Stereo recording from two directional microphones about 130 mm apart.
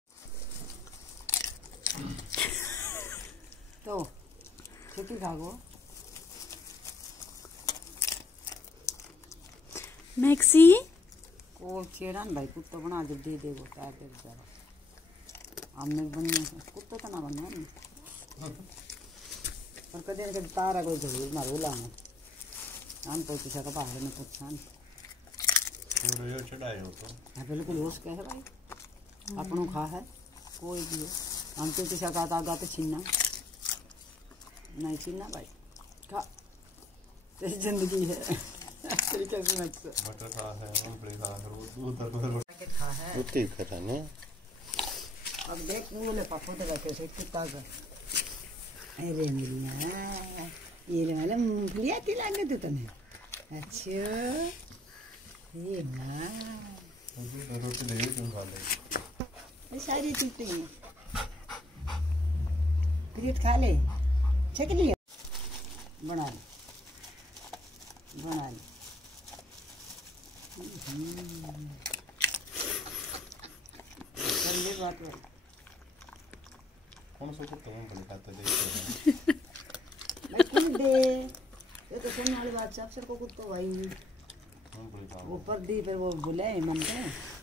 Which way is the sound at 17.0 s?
15° right (ahead or behind).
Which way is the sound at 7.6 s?
25° left (ahead or behind).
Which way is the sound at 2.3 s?
15° left (ahead or behind).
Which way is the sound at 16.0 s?
20° left (ahead or behind).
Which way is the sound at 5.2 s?
20° right (ahead or behind).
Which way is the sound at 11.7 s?
15° right (ahead or behind).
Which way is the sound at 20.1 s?
25° right (ahead or behind).